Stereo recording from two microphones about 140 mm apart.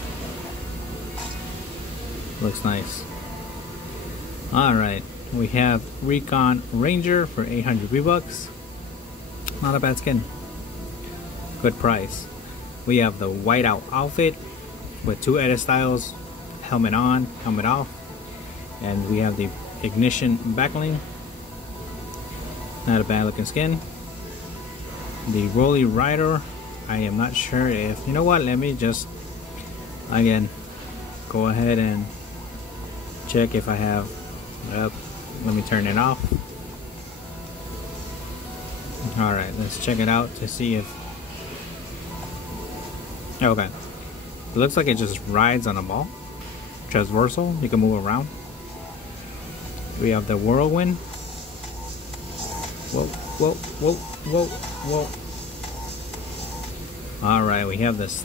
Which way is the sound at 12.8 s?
60° left (ahead or behind).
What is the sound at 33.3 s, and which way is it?
Speech, 75° left (ahead or behind).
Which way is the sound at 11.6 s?
70° left (ahead or behind).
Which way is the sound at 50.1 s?
65° left (ahead or behind).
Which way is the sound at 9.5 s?
75° left (ahead or behind).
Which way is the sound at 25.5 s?
70° left (ahead or behind).